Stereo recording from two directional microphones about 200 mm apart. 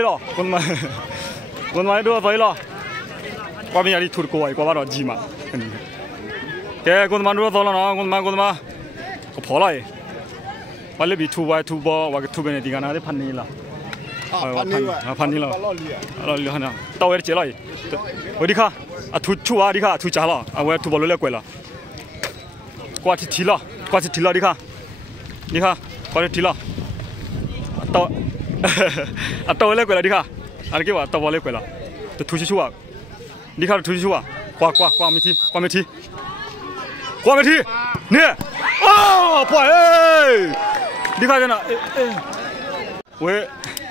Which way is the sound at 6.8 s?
5° right (ahead or behind).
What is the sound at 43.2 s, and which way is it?
Speech, 5° right (ahead or behind).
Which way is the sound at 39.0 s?
10° left (ahead or behind).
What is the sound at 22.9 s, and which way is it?
Speech, 5° right (ahead or behind).